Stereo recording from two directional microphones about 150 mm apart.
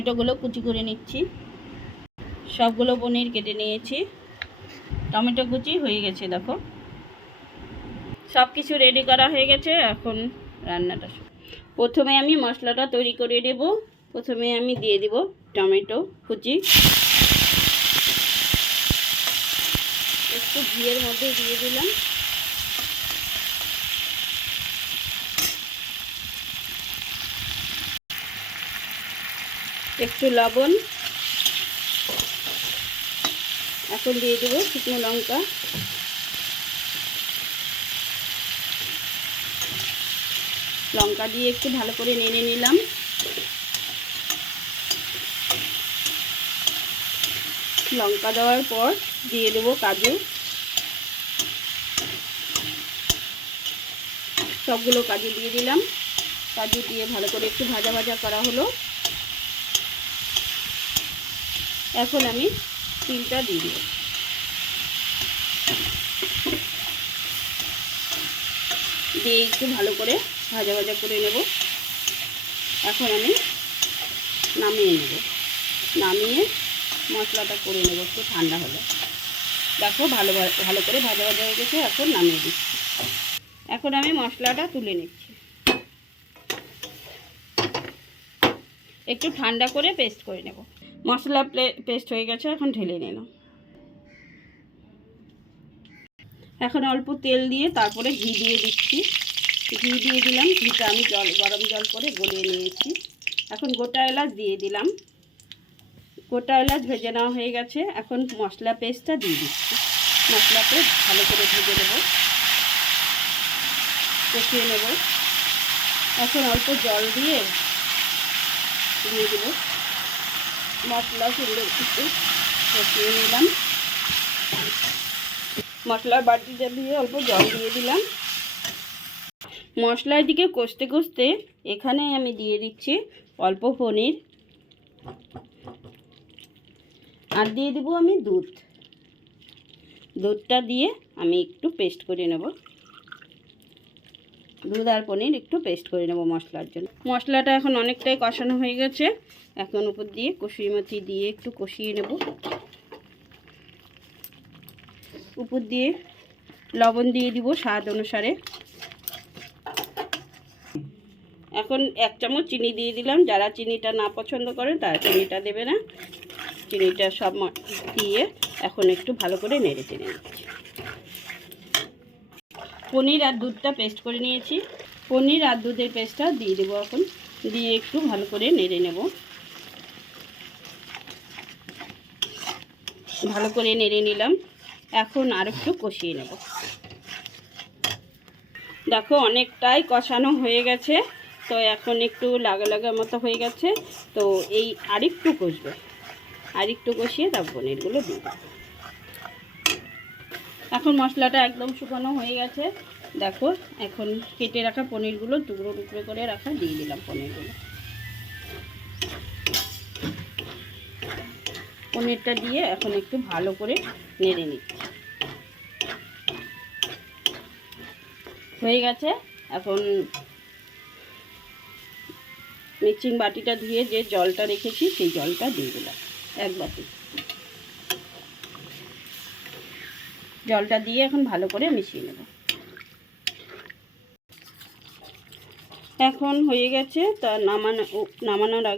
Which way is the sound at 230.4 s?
20° right (ahead or behind).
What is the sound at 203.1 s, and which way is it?
Speech, 10° left (ahead or behind).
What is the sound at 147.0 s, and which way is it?
Speech, centre (ahead or behind).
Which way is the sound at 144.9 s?
15° left (ahead or behind).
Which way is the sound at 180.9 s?
Centre (ahead or behind).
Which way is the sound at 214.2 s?
5° right (ahead or behind).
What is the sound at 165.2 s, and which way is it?
Stir, 10° left (ahead or behind).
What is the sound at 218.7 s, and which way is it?
Speech, centre (ahead or behind).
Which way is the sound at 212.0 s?
15° right (ahead or behind).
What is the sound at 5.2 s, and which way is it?
A woman's voice, 10° right (ahead or behind).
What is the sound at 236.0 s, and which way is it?
Speech, 10° left (ahead or behind).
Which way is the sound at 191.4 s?
5° left (ahead or behind).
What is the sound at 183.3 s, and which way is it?
Speech, centre (ahead or behind).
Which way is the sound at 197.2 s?
5° left (ahead or behind).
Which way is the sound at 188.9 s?
5° left (ahead or behind).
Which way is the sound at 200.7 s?
5° right (ahead or behind).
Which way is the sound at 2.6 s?
5° left (ahead or behind).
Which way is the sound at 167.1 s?
5° left (ahead or behind).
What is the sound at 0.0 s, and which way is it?
Speech, centre (ahead or behind).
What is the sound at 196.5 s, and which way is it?
Speech, 5° left (ahead or behind).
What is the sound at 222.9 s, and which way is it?
Speech, 5° right (ahead or behind).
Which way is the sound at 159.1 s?
5° left (ahead or behind).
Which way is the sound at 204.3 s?
Centre (ahead or behind).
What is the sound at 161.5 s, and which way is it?
Speech, 5° left (ahead or behind).